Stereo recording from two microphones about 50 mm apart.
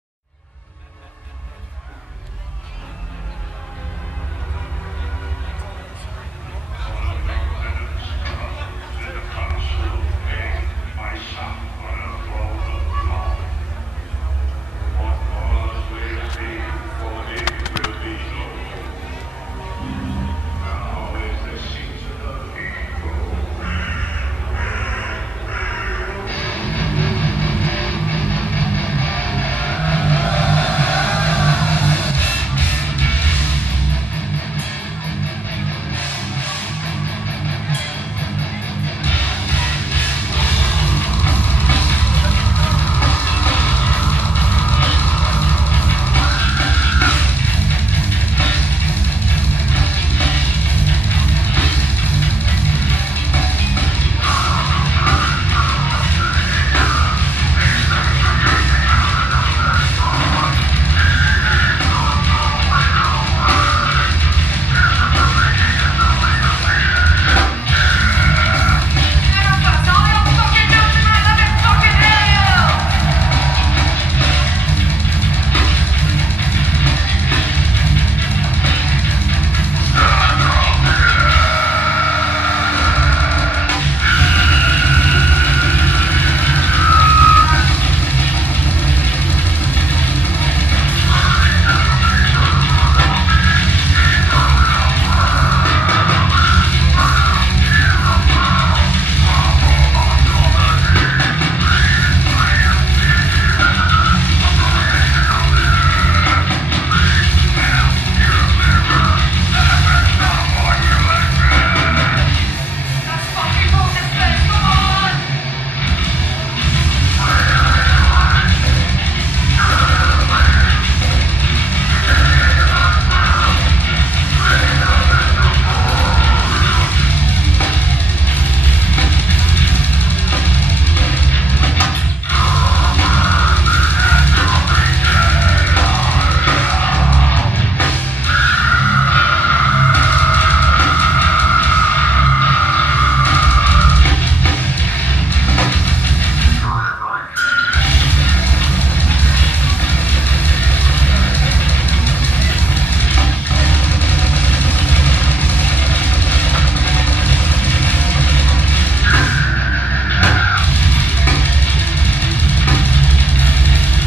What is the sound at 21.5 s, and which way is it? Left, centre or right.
Neigh, left.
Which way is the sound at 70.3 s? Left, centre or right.
Left.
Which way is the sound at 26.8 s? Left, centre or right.
Left.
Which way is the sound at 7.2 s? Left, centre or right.
Centre.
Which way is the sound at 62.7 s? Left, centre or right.
Left.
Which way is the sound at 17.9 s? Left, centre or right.
Centre.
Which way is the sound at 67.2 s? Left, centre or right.
Left.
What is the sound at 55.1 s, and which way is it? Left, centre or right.
Music, left.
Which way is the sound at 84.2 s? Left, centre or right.
Left.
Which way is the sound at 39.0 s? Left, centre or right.
Left.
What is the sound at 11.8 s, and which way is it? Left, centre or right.
Music, left.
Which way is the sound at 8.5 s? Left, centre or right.
Centre.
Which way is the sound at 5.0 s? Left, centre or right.
Left.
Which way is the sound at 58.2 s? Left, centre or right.
Left.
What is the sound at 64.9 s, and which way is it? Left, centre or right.
Car alarm, left.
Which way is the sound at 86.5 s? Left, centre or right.
Left.